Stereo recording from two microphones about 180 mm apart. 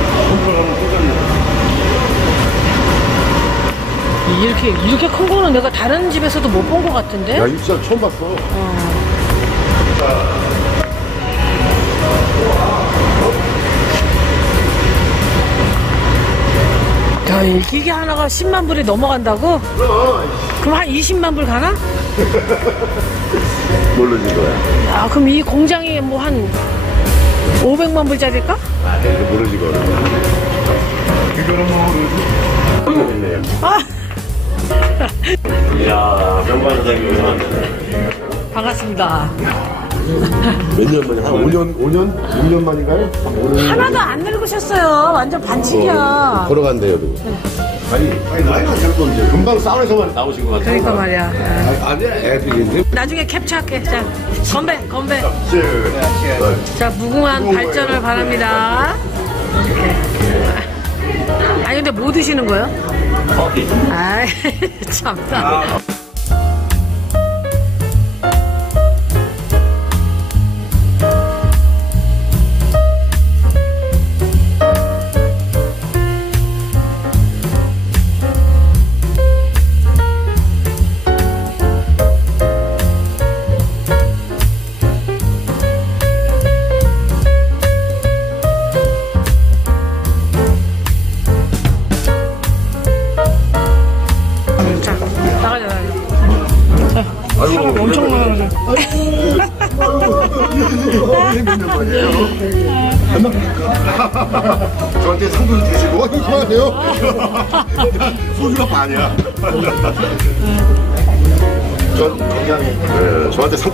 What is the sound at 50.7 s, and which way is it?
Speech, 15° right (ahead or behind).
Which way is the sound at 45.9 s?
25° right (ahead or behind).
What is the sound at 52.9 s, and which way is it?
Speech, 5° right (ahead or behind).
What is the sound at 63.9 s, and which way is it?
Speech, 15° right (ahead or behind).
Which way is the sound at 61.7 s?
10° right (ahead or behind).